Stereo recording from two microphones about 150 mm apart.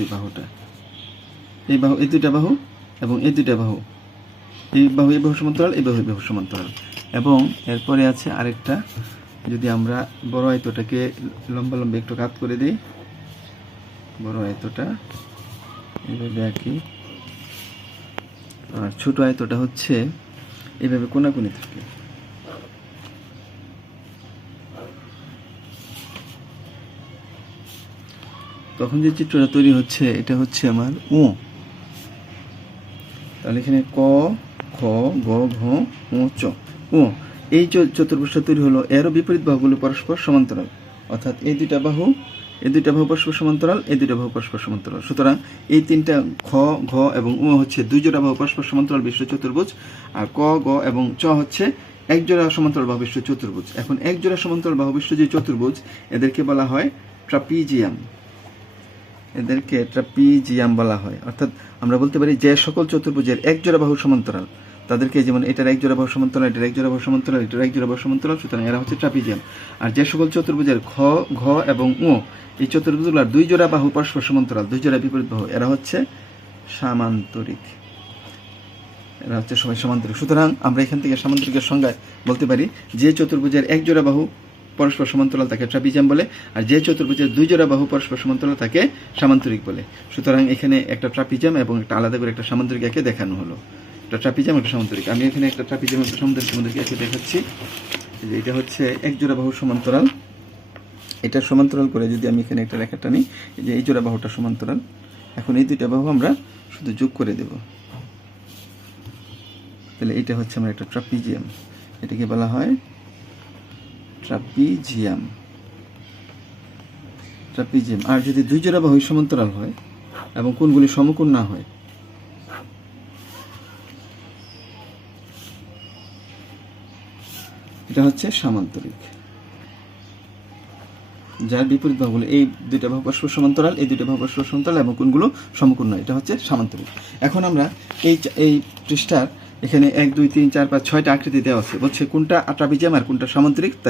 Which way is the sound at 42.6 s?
15° right (ahead or behind).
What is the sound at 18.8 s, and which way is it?
Speech, 15° right (ahead or behind).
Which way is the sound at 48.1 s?
15° right (ahead or behind).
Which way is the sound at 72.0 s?
10° right (ahead or behind).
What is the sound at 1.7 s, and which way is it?
Speech, 25° right (ahead or behind).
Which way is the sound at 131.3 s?
35° right (ahead or behind).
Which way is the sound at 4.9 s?
30° right (ahead or behind).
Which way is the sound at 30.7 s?
20° right (ahead or behind).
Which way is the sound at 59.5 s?
15° right (ahead or behind).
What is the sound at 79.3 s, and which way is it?
A man's voice, 20° right (ahead or behind).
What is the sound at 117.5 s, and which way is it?
Speech, 25° right (ahead or behind).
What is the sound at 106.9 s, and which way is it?
Speech, centre (ahead or behind).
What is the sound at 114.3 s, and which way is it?
Speech, 20° right (ahead or behind).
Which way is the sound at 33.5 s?
25° right (ahead or behind).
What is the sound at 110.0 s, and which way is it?
Speech, 15° right (ahead or behind).